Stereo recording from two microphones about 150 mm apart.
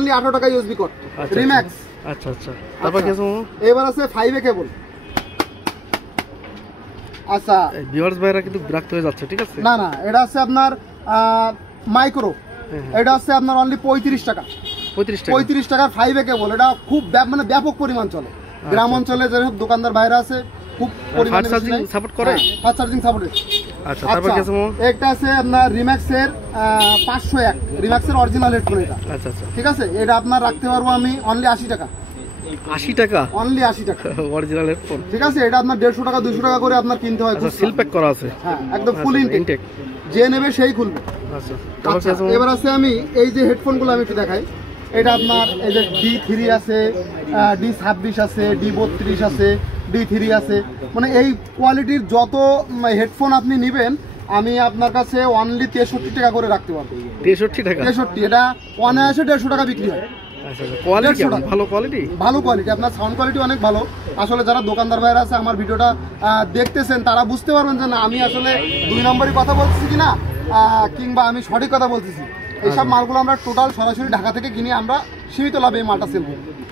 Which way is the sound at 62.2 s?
35° right (ahead or behind).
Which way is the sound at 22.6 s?
40° right (ahead or behind).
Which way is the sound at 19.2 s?
40° right (ahead or behind).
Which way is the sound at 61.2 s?
10° right (ahead or behind).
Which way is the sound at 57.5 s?
10° right (ahead or behind).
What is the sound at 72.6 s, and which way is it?
A man's voice, 25° right (ahead or behind).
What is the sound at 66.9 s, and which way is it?
Speech, 40° right (ahead or behind).